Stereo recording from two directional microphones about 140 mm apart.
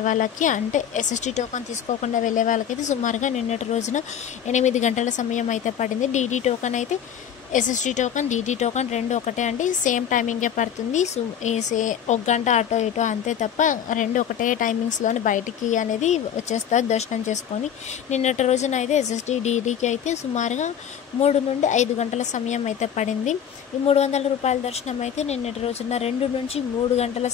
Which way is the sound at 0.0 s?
65° left (ahead or behind).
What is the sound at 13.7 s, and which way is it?
A woman's voice, 65° left (ahead or behind).